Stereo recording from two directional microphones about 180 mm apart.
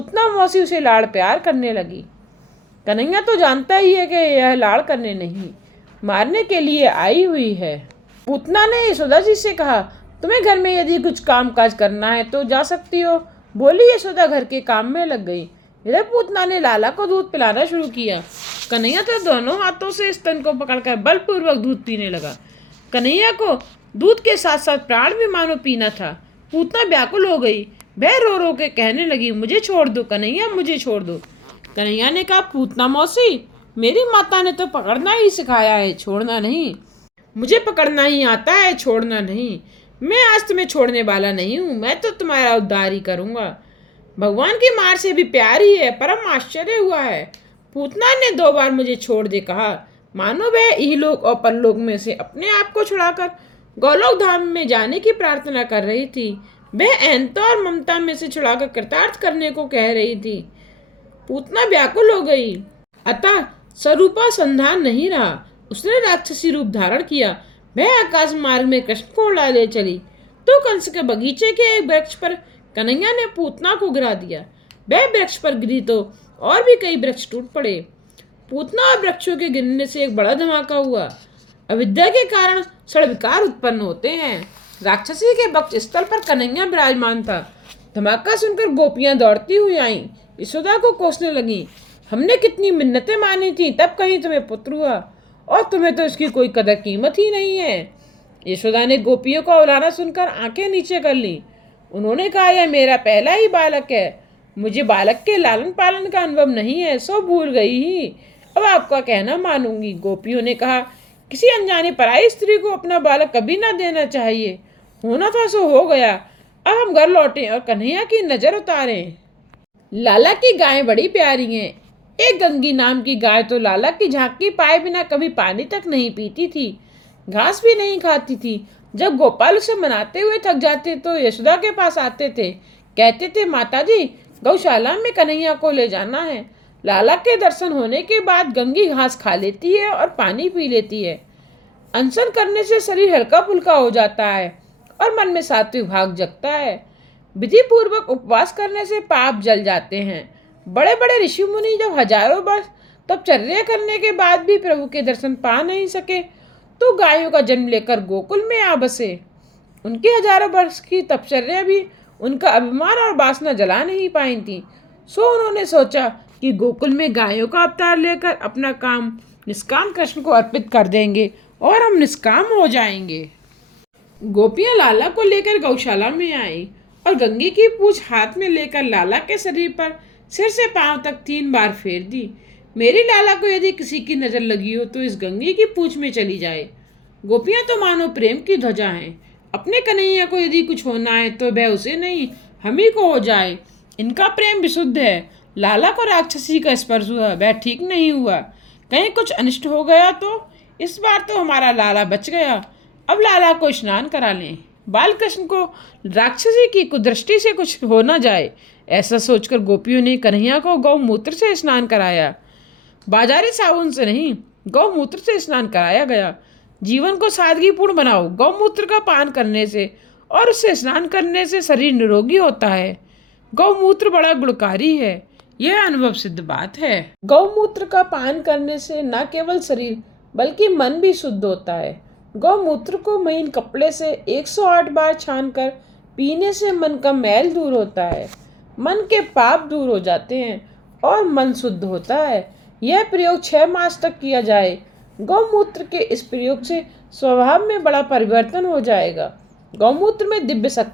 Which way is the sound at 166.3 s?
20° left (ahead or behind).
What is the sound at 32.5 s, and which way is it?
A woman's voice, 25° left (ahead or behind).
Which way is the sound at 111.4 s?
35° left (ahead or behind).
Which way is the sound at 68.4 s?
25° left (ahead or behind).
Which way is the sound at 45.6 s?
25° left (ahead or behind).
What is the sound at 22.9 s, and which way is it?
A woman's voice, 15° left (ahead or behind).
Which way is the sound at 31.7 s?
45° left (ahead or behind).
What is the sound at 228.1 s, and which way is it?
Speech, 20° left (ahead or behind).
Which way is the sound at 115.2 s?
30° left (ahead or behind).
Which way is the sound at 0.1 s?
15° left (ahead or behind).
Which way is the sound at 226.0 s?
35° left (ahead or behind).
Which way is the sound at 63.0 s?
30° left (ahead or behind).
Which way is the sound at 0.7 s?
15° right (ahead or behind).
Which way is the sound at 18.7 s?
15° left (ahead or behind).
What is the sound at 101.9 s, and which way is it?
A woman's voice, 40° left (ahead or behind).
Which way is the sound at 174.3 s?
25° left (ahead or behind).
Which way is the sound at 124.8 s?
25° left (ahead or behind).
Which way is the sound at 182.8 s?
35° left (ahead or behind).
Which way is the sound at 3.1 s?
15° left (ahead or behind).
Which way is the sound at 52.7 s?
15° left (ahead or behind).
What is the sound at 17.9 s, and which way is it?
Speech, 30° left (ahead or behind).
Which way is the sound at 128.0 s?
25° left (ahead or behind).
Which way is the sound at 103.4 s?
30° left (ahead or behind).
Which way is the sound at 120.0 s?
30° left (ahead or behind).